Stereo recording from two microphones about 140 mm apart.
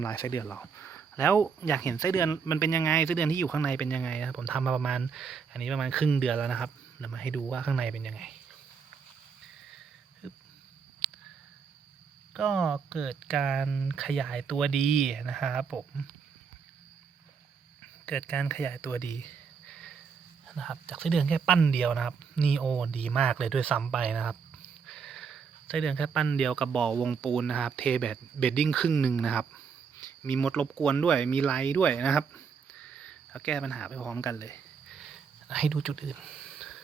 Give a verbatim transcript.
ลายไส้เดือนเราแล้วอยากเห็นไส้เดือนมันเป็นยังไงไส้เดือนที่อยู่ข้างในเป็นยังไงนะผมทำมาประมาณอันนี้ประมาณครึ่งเดือนแล้วนะครับเดี๋ยวมาให้ดูว่าข้างในเป็นยังไงก็เกิดการขยายตัวดีนะครับผมเกิดการขยายตัวดีนะครับจากไส้เดือนแค่ปั้นเดียวนะครับนีโอดีมากเลยด้วยซ้ำไปนะครับไส้เดือนแค่ปั้นเดียวกับบ่อวงปูนนะครับเทเบดเบดดิ้งครึ่งหนึ่งนะครับมีมดรบกวนด้วยมีไลด้วยนะครับแล้วแก้ปัญหาไปพร้อมกันเลยให้ดูจุดอื่น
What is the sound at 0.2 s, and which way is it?
Speech, 25° left (ahead or behind).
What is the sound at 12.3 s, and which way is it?
Speech, centre (ahead or behind).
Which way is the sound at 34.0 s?
20° left (ahead or behind).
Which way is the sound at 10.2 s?
Centre (ahead or behind).